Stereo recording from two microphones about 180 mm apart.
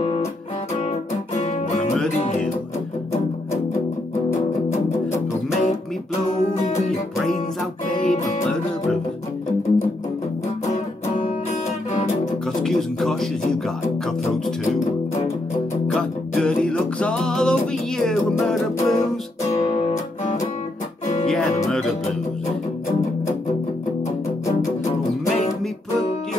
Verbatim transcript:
wanna murder you. Don't make me blow your brains out, babe, and murder blues. Got skews and koshes, you got cutthroats too. Got dirty looks all over you, and murder blues. Yeah, the murder blues.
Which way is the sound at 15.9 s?
5° left (ahead or behind).